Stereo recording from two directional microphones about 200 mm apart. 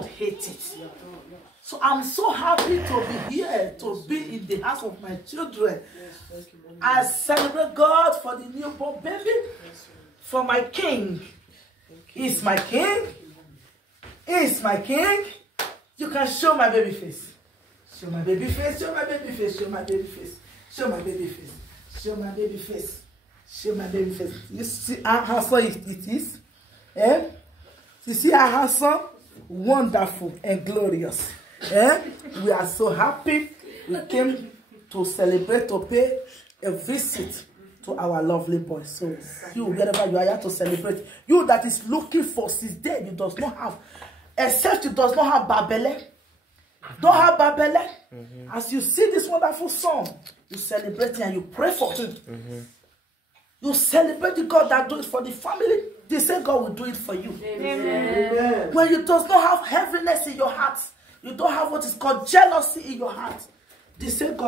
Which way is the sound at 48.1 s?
10° left (ahead or behind).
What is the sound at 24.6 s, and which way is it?
Speech, 15° left (ahead or behind).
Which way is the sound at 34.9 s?
10° left (ahead or behind).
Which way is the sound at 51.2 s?
5° left (ahead or behind).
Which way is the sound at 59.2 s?
15° left (ahead or behind).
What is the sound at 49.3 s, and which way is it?
A woman's voice, 10° left (ahead or behind).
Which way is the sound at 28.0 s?
20° left (ahead or behind).